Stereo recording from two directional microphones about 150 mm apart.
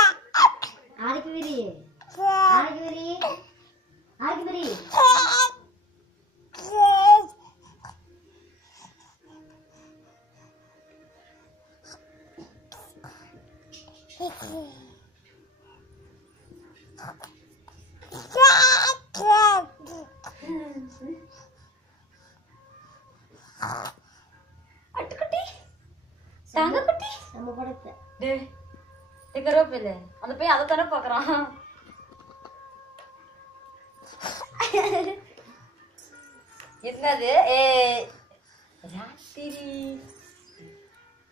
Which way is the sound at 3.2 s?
25° left (ahead or behind).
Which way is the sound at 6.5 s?
30° left (ahead or behind).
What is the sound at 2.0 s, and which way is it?
Music, 25° left (ahead or behind).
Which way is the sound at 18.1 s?
25° left (ahead or behind).